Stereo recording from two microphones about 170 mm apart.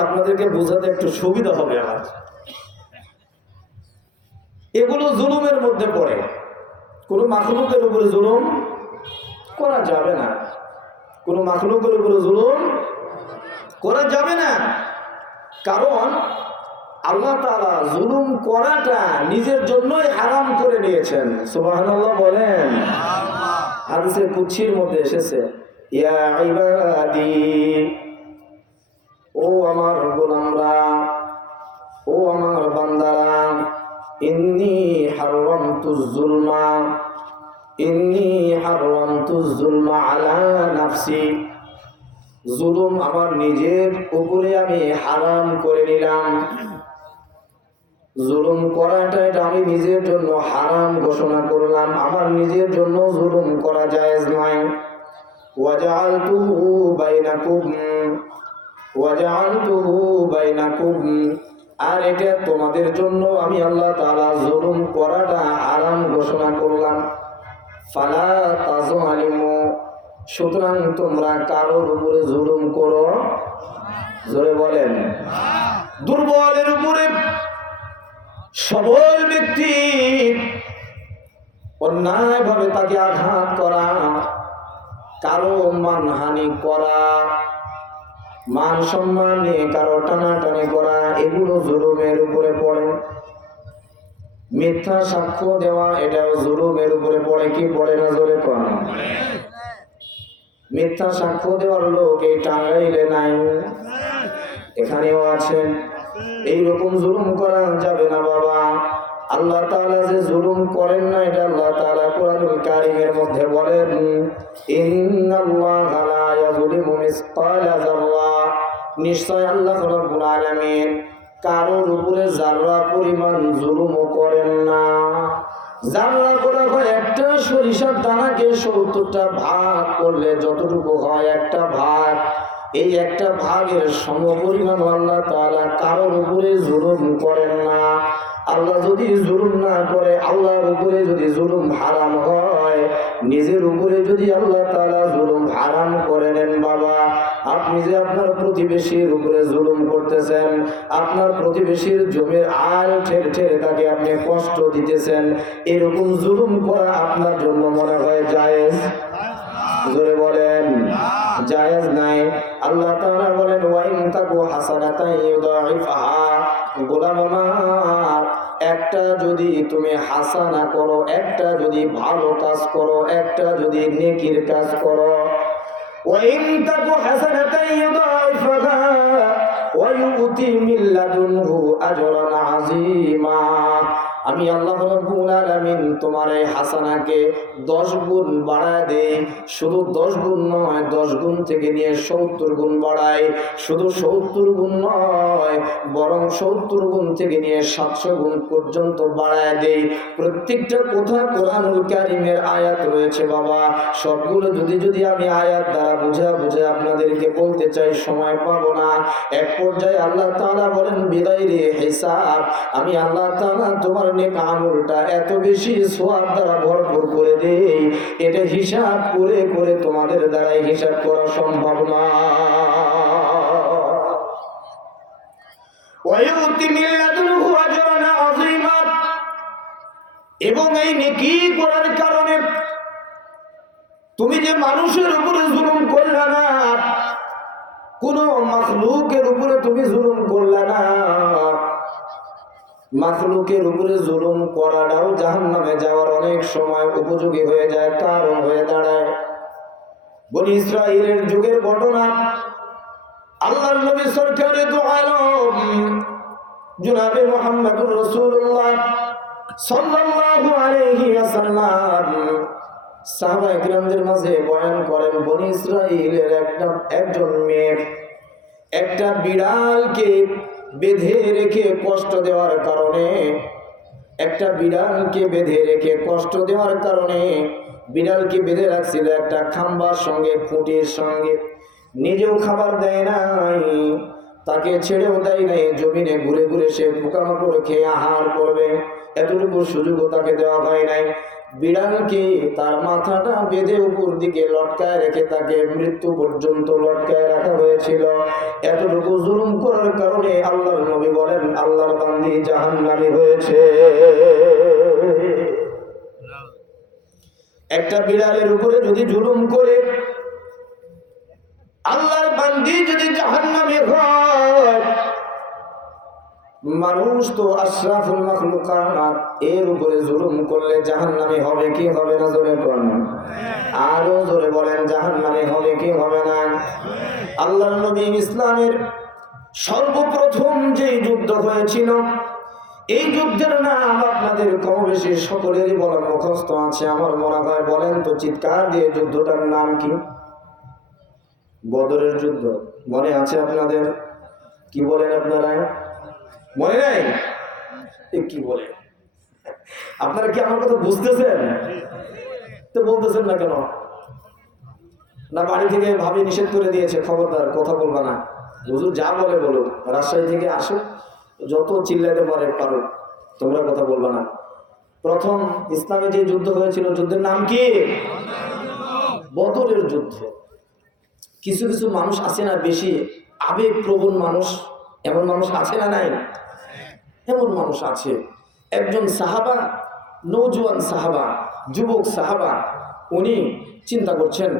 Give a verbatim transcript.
আপনাদেরকে বোঝাতে একটু সুবিধা হবে আমার। এগুলো জুলুমের মধ্যে পড়ে। কোনো মাখলুকের উপরে জুলুম করা যাবে না, কোনো মাখলুকের উপরে জুলুম করা যাবে না। কারণ আল্লাহ তাআলা জুলুম করাটা নিজের জন্যই হারাম করে নিয়েছেন। সুবহানাল্লাহ বলেন। হাদিসে কুদসির মধ্যে এসেছে, ইয়া ইবাদি, ও আমার গোলামরা, ও আমার বান্দারা, ইন্নী হারামতুজ যুলমা, ইন্নী হারামতুজ যুলমা আলা নাফসি, জুলুম আমার নিজের উপরে আমি হারাম করে নিলাম। জুলুম করাটা এটা আমি নিজের জন্য হারাম ঘোষণা করলাম, আমার নিজের জন্য জুলুম করা জায়েজ নয়। ওয়াজআলতুহু বাইনাকুম ওয়াজআলতুহু বাইনাকুম, আর এটা তোমাদের জন্য আমি আল্লাহ তাআলা জুলুম করাটা হারাম ঘোষণা করলাম। ফালা তাযলিমু, সুতরাং তোমরা কারোর উপরে জুলুম করো। জোরে বলেন। দুর্বলের উপরে সবল ব্যক্তি অন্যায় ভাবে তাকে আঘাত করা, কারো মানহানি করা, মান সম্মান নিয়ে কারো টানাটানি করা, এগুলো জুলুমের উপরে পড়ে। মিথ্যা সাক্ষ্য দেওয়া, এটাও জুলুমের উপরে পড়ে কি পড়ে না? জোরে কোন। মিথ্যা সাক্ষ্য দেওয়ার লোক এই টাঙ্গাইলে নাই, এখানেও আছেন। এইরকম জুলুম করা যাবে না বাবা। আল্লাহ তাআলা যে জুলুম করেন না, এটা আল্লাহ তাআলা কোরআনুল কারীমের মধ্যে বলেন, ইন্নাল্লাহা লা ইয়াযলিমু মিসকালা যাররা, নিশ্চয় আল্লাহ রাব্বুল আলামিন কারোর উপরে যাররা পরিমাণ জুলুম করেন না। যাররা করা হয় একটা সরিষার দানাকে সত্তরটা ভাগ করলে যতটুকু হয় একটা ভাগ, এই একটা ভাগের সমপরিমাণ আল্লাহ তাআলা কারোর উপরে জুলুম করেন না। আল্লাহ যদি জুলুম না করে, আল্লাহর উপরে যদি জুলুম হারাম হয়, নিজের উপরে যদি আল্লাহ তাআলা জুলুম হারাম করে নেন বাবা, আপনি যে আপনার প্রতিবেশীর উপরে জুলুম করতেছেন, আপনার প্রতিবেশীর জমির আল ঠের ঠেরে তাকে আপনি কষ্ট দিতেছেন, এরকম জুলুম করা আপনার জন্য মনে হয় জায়েজ? জোরে বলেন। জায়েজ নাই। আল্লাহ তাআলা বলেন, ওয়া ইন তাকু হাসানাতান ইউদাইফাহা, গোলাম আমার, একটা যদি তুমি হাসানা করো, একটা যদি ভালো কাজ করো, একটা যদি নেকির কাজ করো, ওয়া ইন তাকু হাসানাতান ইউদাইফাহা ওয়া ইউতি মিন লাদুনহু আজরান আযীমা, আমি আল্লাহ রাব্বুল আলামিন তোমার এই হাসানাকে দশ গুণ বাড়ায় দেই। শুধু দশ গুণ নয়, দশ গুণ থেকে নিয়ে সত্তর গুণ বাড়াই। শুধু সত্তর গুণ নয়, বরং সত্তর গুণ থেকে নিয়ে সাতশো গুণ পর্যন্ত বাড়ায় দেই। প্রত্যেকটা কোথায় কোরআনুল কারীমের আয়াত রয়েছে বাবা, সবগুলো যদি যদি আমি আয়াত দ্বারা বুঝা বুঝে আপনাদেরকে বলতে চাই সময় পাবো না। এক পর্যায়ে আল্লাহ তাআলা বলেন বিগাইরি হিসাব, আমি আল্লাহ তাআলা তোমার নেক আমলটা এত বেশি সওয়াব দ্বারা ভরপুর করে দেই, এটা হিসাব করে করে তোমাদের দ্বারাই হিসাব করা সম্ভব না। এবং এই নেকি করার কারণে তুমি যে মানুষের উপরে জুলুম করলে না, কোন মাখলুকের উপরে তুমি জুলুম করলে না, মাখলুকের উপরে জুলুম করাটাও জাহান্নামে যাওয়ার অনেক সময় উপযোগী হয়ে যায়, কারণ হয়ে দাঁড়ায়। বনি ইসরাইলের যুগের ঘটনা, আল্লাহর নবী সরকারে দু আলম জনাবে মুহাম্মদুর রাসূলুল্লাহ সাল্লাল্লাহু আলাইহি ওয়াসাল্লাম সাহাবায়ে কিরামদের মাঝে বয়ান করেন, বনি ইসরাইলের একটা একজন মেয়ে একটা বিড়ালকে বেঁধে রেখে কষ্ট দেওয়ার কারণে একটা বিড়ালকে বেঁধে রেখে কষ্ট দেওয়ার কারণে বিড়ালকে বেঁধে রাখছিল একটা খাম্বার সঙ্গে, খুঁটির সঙ্গে। নিজেও খাবার দেয় নাই, তাকে ছেড়েও দেয় নাই, জমিনে ঘুরে ঘুরে সে পোকামাকড় খেয়ে আহার করবে, এতটুকু সুযোগও তাকে দেওয়া হয় নাই। বিড়ালকে তার মাথাটা বেঁধে উপর দিকে লটকায় রেখে তাকে মৃত্যু পর্যন্ত লটকায় রাখা হয়েছিল। এতটুকু জুলুম করার কারণে আল্লাহর নবী বলেন আল্লাহর বান্দি জাহান্নামী হয়েছে। একটা বিড়ালের উপরে যদি জুলুম করে আল্লাহর বান্দি যদি জাহান্নামী হয়, মানুষ তো আশরাফুল মাখলুকাত, এর উপরে জুলুম করলে জাহান্নামী হবে কি হবে না? জোরে বলেন, আরো জোরে বলেন, জাহান্নামী হবে কি হবে না? আল্লাহর নবী ইসলামের সর্বপ্রথম যে যুদ্ধ হয়েছিল, এই যুদ্ধের নাম আপনাদের কম বেশি সকলেরই বলা মুখস্থ আছে আমার মনে হয়। বলেন তো চিৎকার দিয়ে যুদ্ধটার নাম কি? বদরের যুদ্ধ। মনে আছে আপনাদের? কি বলেন আপনারা? মনে নাই? কি বলে? আপনারা কি আমার কথা বুঝতেছেন? তো বলতেছেন না কেন? না বাড়ি থেকে ভাবি নিষেধ করে দিয়েছে, খবরদার কথা বলবা না, হুজুর যা বলে বলো, রাজশাহী থেকে আসো, যত চিল্লাইতে পারে পারো, তোমরা কথা বলবা না। প্রথম ইসলামে যে যুদ্ধ হয়েছিল, যুদ্ধের নাম কি? বদরের যুদ্ধ। কিছু কিছু মানুষ আছে না, বেশি আবেগ প্রবণ মানুষ, এমন মানুষ আছে না নাই? এমন মানুষ আছে। একজন সাহাবা, নওজোয়ান সাহাবা, যুবক সাহাবা, উনি চিন্তা করছেন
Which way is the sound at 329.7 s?
35° right (ahead or behind).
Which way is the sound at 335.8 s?
35° right (ahead or behind).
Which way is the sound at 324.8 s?
30° right (ahead or behind).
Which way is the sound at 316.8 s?
30° right (ahead or behind).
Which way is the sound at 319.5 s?
30° right (ahead or behind).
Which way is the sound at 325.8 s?
30° right (ahead or behind).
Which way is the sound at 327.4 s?
35° right (ahead or behind).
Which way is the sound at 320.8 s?
30° right (ahead or behind).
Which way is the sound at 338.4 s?
30° right (ahead or behind).